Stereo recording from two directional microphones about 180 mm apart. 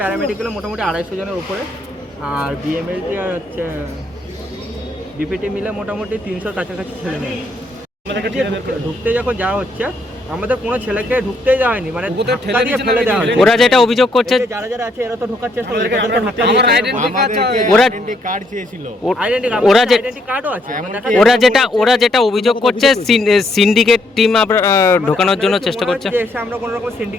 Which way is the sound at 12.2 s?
65° right (ahead or behind).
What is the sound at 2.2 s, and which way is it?
Speech, 5° right (ahead or behind).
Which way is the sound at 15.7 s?
75° right (ahead or behind).